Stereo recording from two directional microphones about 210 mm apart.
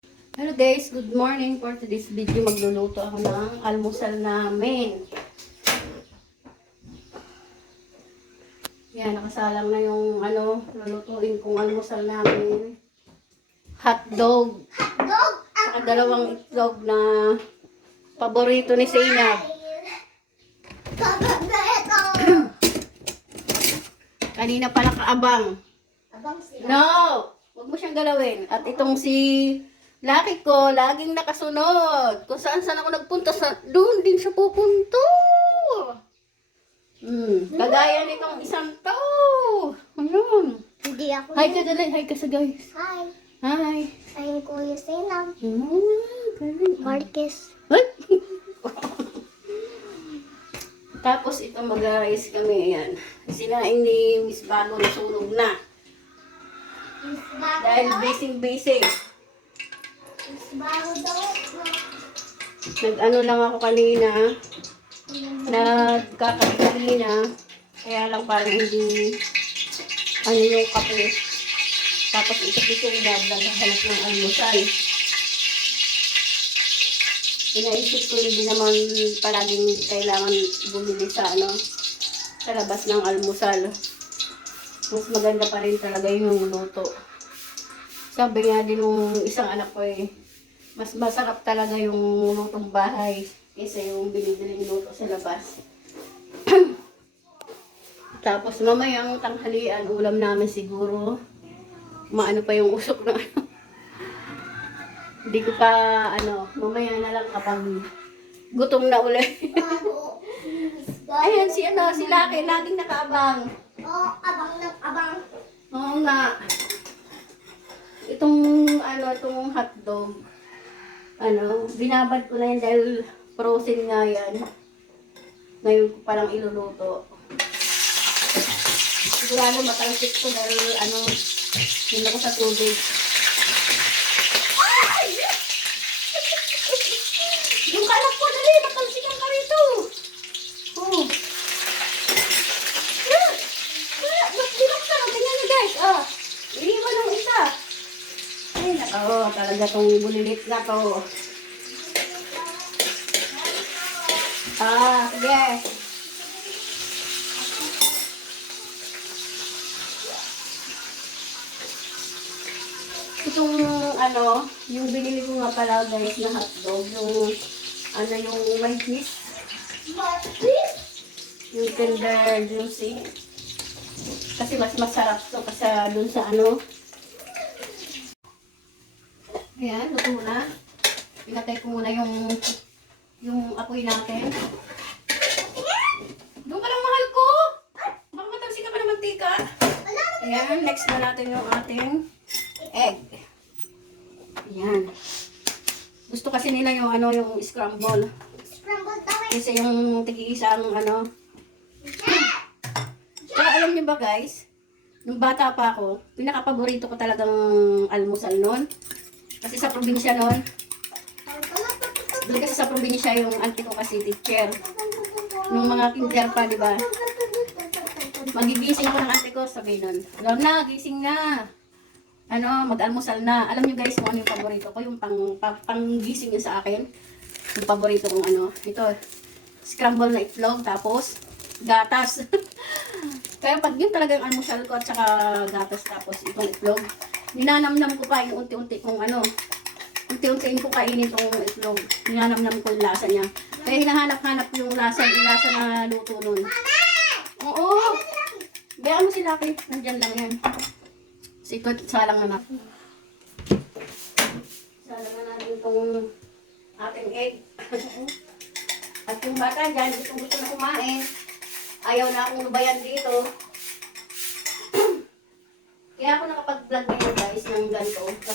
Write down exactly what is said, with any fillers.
Hello guys, good morning. For today's video, magluluto ako ng almusal namin. Yan, nakasalang na yung ano, lulutuin kong almusal namin. Hotdog. Hotdog? Saka dalawang itlog na paborito ni Zainab. Kanina pala kaabang. Abang sila. No! Huwag mo siyang galawin. At itong si Laki ko, laging nakasunod. Kung saan saan ako nagpunta, sa, doon din siya pupunto. Hmm. Kagaya nitong isang to. Ayun. Hindi ako. Hi ka dali. Hi ka sa guys. Hi. Hi. I'm Kuya Zainab. Hmm. Marquez. Tapos ito mag-rice kami. Ayan. Sinain ni Miss Bago na sunog na. Dahil basing-basing. Nag-ano lang ako kanina, nagkakasalina, kaya lang parang hindi, ano yung kape. Tapos isa-isang dad, naghahanap ng almusal. Inaisip ko hindi naman palaging kailangan bumili sa, ano, sa labas ng almusal. Mas maganda pa rin talaga yung luto. Sabi nga din ng isang anak ko eh, mas masarap talaga yung lutong bahay kaysa yung binibiling luto sa labas. Tapos mamayang tanghalian, ulam namin siguro, maano pa yung usok na ano. Hindi ko pa, ano, mamaya na lang kapag gutom na ulit. Ayan si ano, si Laki, laging nakaabang. Oo, abang na, abang. Oo nga. Itong, ano, itong hotdog, ano, binabad ko na yan dahil frozen nga yan. Ngayon ko palang iluluto. Sigurado matalsik ko dahil, ano, hindi ko sa tubig. Ay! Yung kalap ko, dali, matalsikan ka rito. Oh. Yeah. Yeah. Binuksan ang tingnan niyo guys. Ah, iniwan ng isa. Oo, oh, talaga itong bulilit na to. Ah, sige. Itong, ano, yung binili ko nga pala guys na hotdog, yung, ano, yung may cheese. Yung tender juicy. Kasi mas masarap to kasi dun sa, ano, ayan, luto na. Pinatay ko muna yung yung apoy natin. Doon ka lang, mahal ko! Baka matalsik ka pa ng mantika. Ayan, next na natin yung ating egg. Ayan. Gusto kasi nila yung ano, yung scramble. Scramble daw eh. Kasi yung tig-iisang ano. Kaya alam niyo ba guys, nung bata pa ako, pinaka-paborito ko talagang almusal noon. Kasi sa probinsya noon, doon kasi sa probinsya yung auntie ko kasi teacher. Nung mga kinder pa, di ba? Magigising ako ng auntie ko, sabi nun, alam na, gising na. Ano, mag-almusal na. Alam nyo guys kung ano yung paborito ko, yung pang, pang, pang gising yun sa akin. Yung paborito kong ano, ito, scramble na itlog, tapos gatas. Kaya pag yun talaga yung almusal ko at saka gatas, tapos itong itlog, ninanamnam ko pa yung unti-unti kung ano, unti-untiin ko kainin itong itlog. Ninanamnam ko yung lasa niya. Kaya hinahanap-hanap yung lasa, yung lasa na luto nun. Oo! Bayaan mo si Laki. Nandyan lang yan. Kasi ito, salang na natin. Salang na natin itong ating egg. At yung bata dyan, gusto gusto na kumain. Ayaw na akong lubayan dito. Kaya ako nakapag-vlog ngayon guys ng ganito.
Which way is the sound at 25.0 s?
Centre (ahead or behind).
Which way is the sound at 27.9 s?
5° left (ahead or behind).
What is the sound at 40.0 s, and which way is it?
A child's voice, 5° left (ahead or behind).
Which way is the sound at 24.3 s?
10° right (ahead or behind).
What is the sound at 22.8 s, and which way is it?
Sewing machine, 45° right (ahead or behind).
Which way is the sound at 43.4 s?
5° left (ahead or behind).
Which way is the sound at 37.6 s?
10° left (ahead or behind).